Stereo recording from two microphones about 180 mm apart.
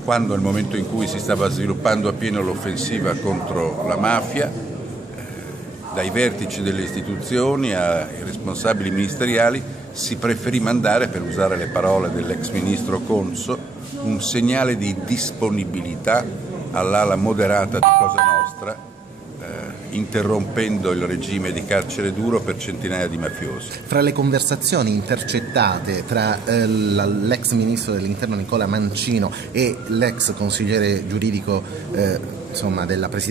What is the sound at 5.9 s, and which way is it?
A man's voice, 5° left (ahead or behind).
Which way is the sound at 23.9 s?
65° right (ahead or behind).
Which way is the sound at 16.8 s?
5° left (ahead or behind).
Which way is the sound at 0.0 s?
Centre (ahead or behind).